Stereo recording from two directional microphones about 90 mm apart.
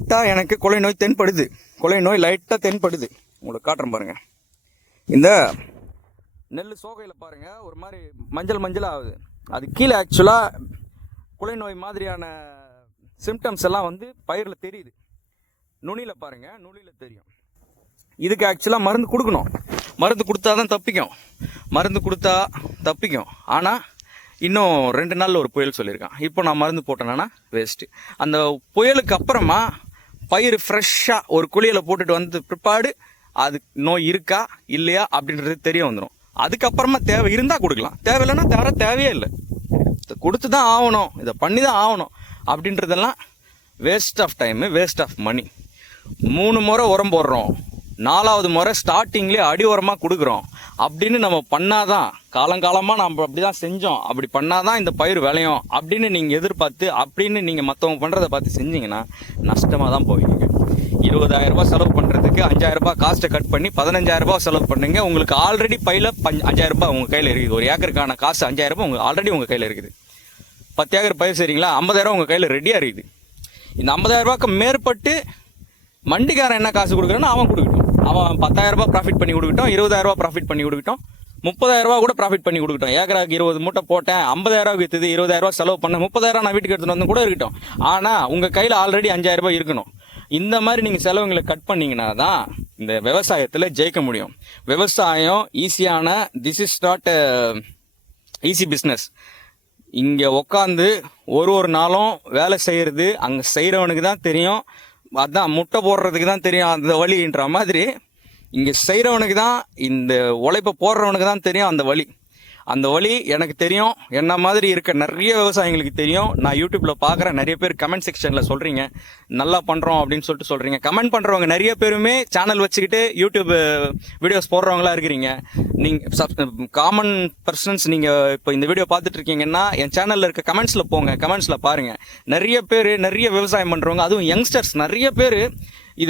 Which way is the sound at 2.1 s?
20° left (ahead or behind).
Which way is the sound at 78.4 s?
80° left.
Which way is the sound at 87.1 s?
80° left.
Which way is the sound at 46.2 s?
55° left (ahead or behind).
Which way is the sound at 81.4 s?
90° left.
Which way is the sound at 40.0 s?
55° left (ahead or behind).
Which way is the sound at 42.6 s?
30° left (ahead or behind).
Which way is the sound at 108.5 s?
70° left (ahead or behind).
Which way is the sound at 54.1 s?
65° left (ahead or behind).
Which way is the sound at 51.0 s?
65° left (ahead or behind).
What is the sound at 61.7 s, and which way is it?
Speech, 40° left (ahead or behind).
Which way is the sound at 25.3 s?
15° left (ahead or behind).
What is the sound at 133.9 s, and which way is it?
Speech, 55° left (ahead or behind).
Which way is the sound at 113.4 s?
40° left (ahead or behind).